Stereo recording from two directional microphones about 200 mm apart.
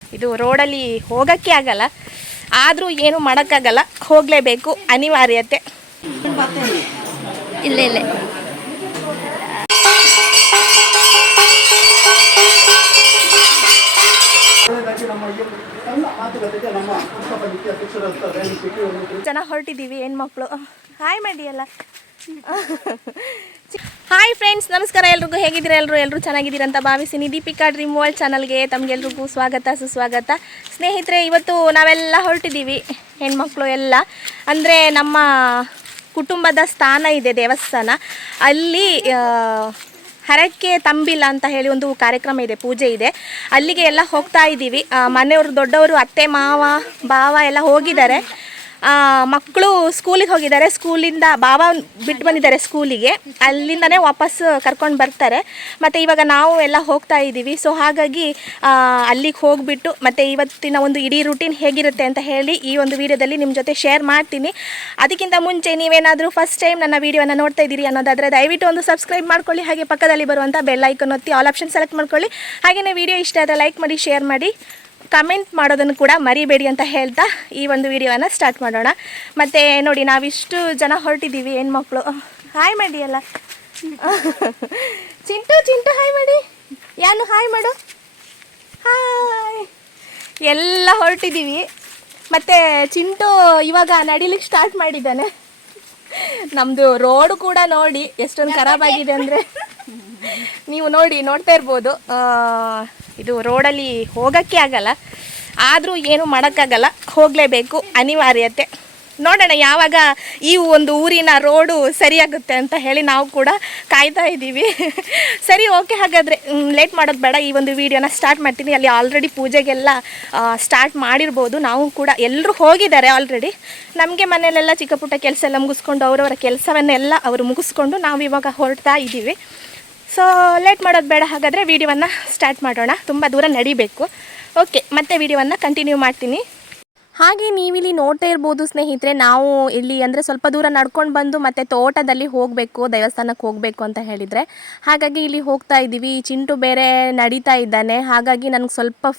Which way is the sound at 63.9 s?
Centre (ahead or behind).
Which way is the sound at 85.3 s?
20° left (ahead or behind).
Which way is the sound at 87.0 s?
20° left (ahead or behind).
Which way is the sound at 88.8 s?
20° left (ahead or behind).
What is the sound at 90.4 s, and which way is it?
Speech, 10° left (ahead or behind).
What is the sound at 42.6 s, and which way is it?
Speech, 5° left (ahead or behind).